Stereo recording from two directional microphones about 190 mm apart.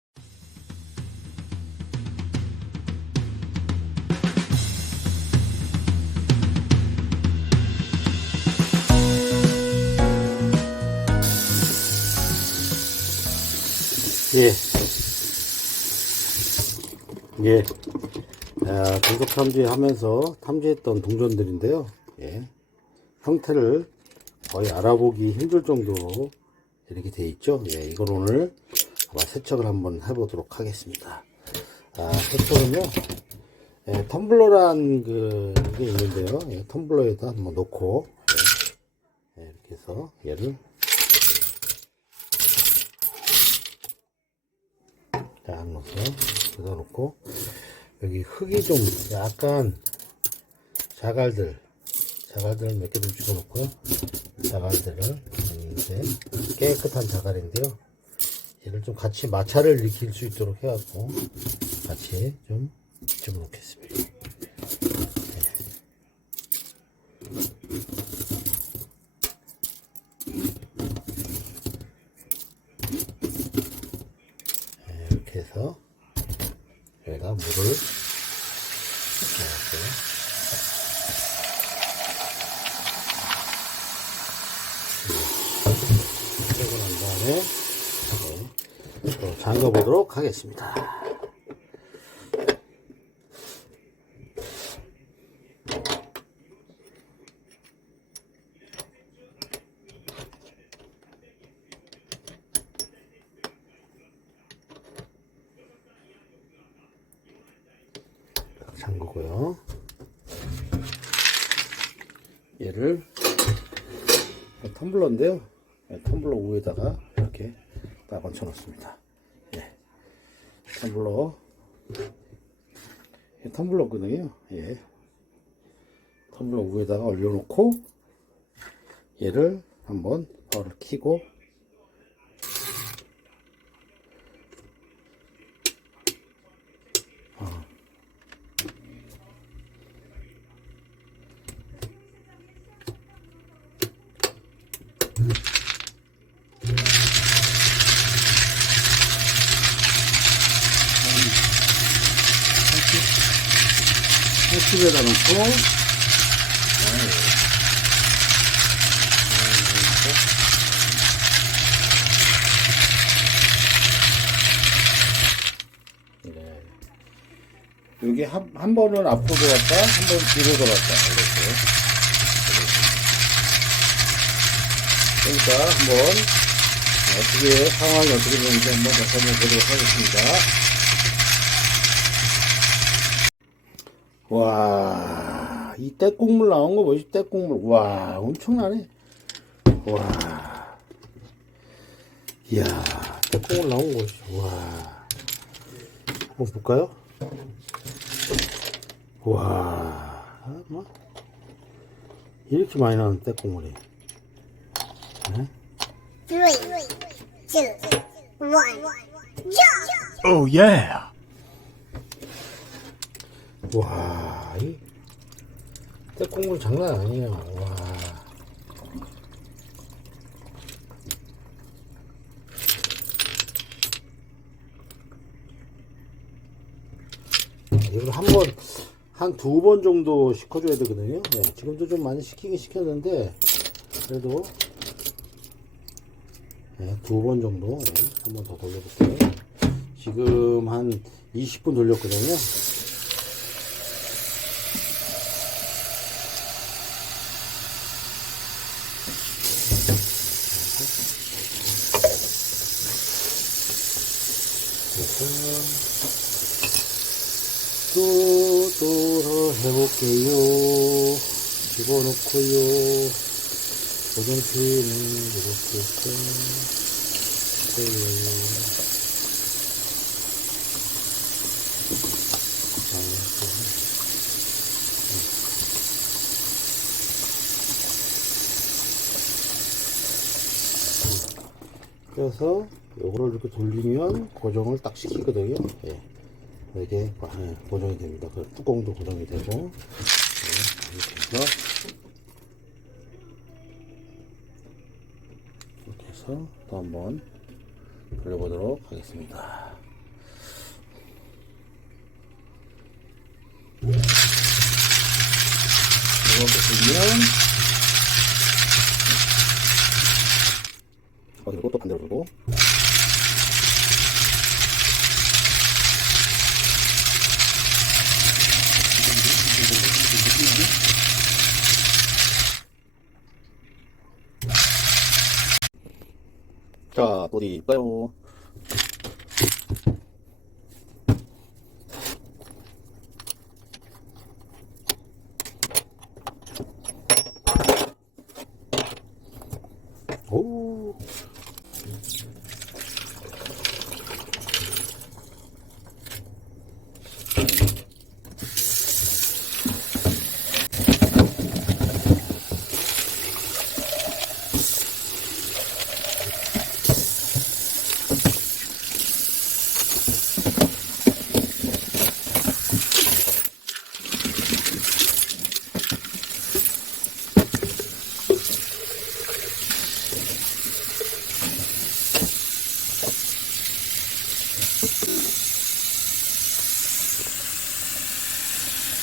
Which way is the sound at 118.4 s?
15° left (ahead or behind).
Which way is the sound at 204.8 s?
Centre (ahead or behind).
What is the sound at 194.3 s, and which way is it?
Speech, centre (ahead or behind).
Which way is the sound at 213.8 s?
15° left (ahead or behind).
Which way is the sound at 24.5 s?
15° left (ahead or behind).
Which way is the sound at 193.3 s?
Centre (ahead or behind).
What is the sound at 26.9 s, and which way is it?
Speech, 15° left (ahead or behind).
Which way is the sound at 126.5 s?
15° left (ahead or behind).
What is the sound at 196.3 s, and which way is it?
Speech, 15° left (ahead or behind).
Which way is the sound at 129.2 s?
15° left (ahead or behind).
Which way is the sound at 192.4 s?
15° left (ahead or behind).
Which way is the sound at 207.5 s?
35° left (ahead or behind).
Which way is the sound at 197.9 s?
Centre (ahead or behind).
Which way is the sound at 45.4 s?
15° left (ahead or behind).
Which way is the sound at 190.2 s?
15° left (ahead or behind).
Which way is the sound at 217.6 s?
Centre (ahead or behind).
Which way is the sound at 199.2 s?
15° left (ahead or behind).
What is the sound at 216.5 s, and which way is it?
Speech, 15° left (ahead or behind).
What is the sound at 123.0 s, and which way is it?
Speech, 15° left (ahead or behind).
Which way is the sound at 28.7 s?
Centre (ahead or behind).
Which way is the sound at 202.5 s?
15° left (ahead or behind).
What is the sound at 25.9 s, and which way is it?
Speech, 5° left (ahead or behind).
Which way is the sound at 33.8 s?
15° left (ahead or behind).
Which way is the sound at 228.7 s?
15° left (ahead or behind).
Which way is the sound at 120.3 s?
15° left (ahead or behind).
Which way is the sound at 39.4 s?
15° left (ahead or behind).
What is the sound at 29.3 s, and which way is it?
Speech, 15° left (ahead or behind).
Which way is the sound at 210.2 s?
Centre (ahead or behind).